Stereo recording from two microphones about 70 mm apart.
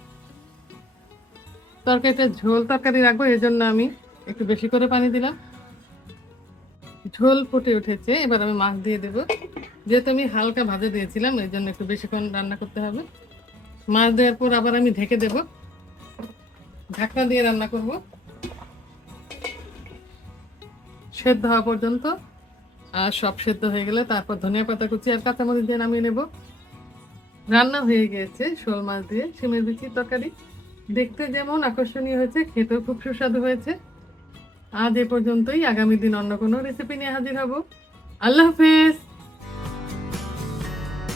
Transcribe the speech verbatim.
তরকারিটা ঝোল তরকারি রাখবো, এই জন্য আমি একটু বেশি করে পানি দিলাম। ঝোল ফুটে উঠেছে, এবার আমি মাছ দিয়ে দেবো। যেহেতু আমি হালকা ভাজে দিয়েছিলাম, এই জন্য একটু বেশিক্ষণ রান্না করতে হবে। মাছ দেওয়ার পর আবার আমি ঢেকে দেব, ঢাকনা দিয়ে রান্না করব সেদ্ধ হওয়া পর্যন্ত। আর সব সেদ্ধ হয়ে গেলে তারপর ধনিয়া পাতা কুচি আর কাঁচামরিচ দিয়ে নামিয়ে নেব। রান্না হয়ে গিয়েছে শোল মাছ দিয়ে শিমের বিচির তরকারি। দেখতে যেমন আকর্ষণীয় হয়েছে, খেতেও খুব সুস্বাদু হয়েছে। আজ এ পর্যন্তই, আগামী দিন অন্য কোনো রেসিপি নিয়ে হাজির হব। আল্লাহ হাফেজ।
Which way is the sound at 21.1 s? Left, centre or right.
Left.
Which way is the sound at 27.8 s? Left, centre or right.
Left.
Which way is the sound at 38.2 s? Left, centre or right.
Centre.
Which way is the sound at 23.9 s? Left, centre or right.
Left.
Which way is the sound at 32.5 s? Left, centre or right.
Left.